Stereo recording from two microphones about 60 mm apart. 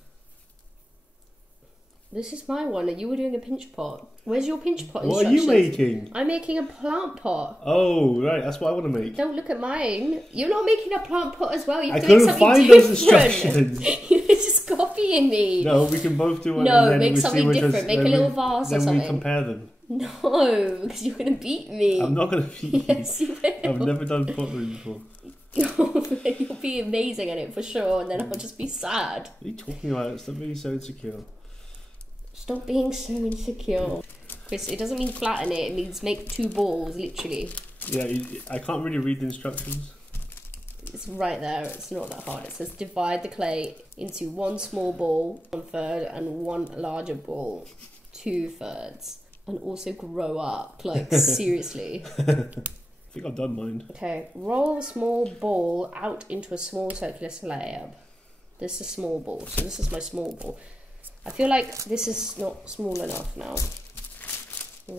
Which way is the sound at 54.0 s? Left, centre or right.
Right.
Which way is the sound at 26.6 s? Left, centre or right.
Centre.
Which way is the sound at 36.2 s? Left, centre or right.
Left.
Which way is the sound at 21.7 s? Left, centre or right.
Centre.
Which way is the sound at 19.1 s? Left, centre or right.
Centre.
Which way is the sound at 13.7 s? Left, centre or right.
Centre.